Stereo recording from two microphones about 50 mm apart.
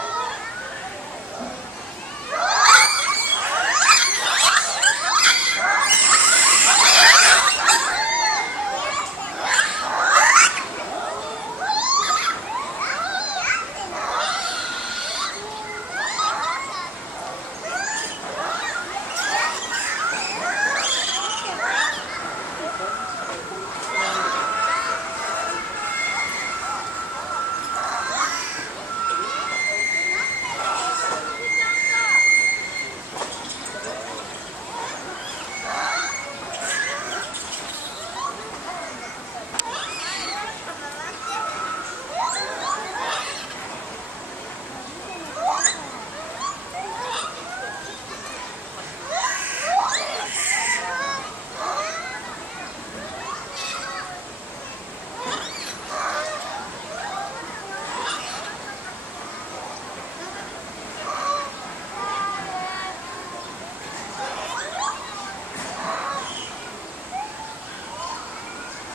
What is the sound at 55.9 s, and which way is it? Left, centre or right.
Fowl, centre.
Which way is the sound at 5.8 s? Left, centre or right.
Right.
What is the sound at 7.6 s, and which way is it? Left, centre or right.
Cat, right.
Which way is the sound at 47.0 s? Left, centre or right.
Centre.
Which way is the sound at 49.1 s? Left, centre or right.
Right.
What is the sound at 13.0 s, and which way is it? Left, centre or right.
Children playing, right.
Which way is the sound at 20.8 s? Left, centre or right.
Right.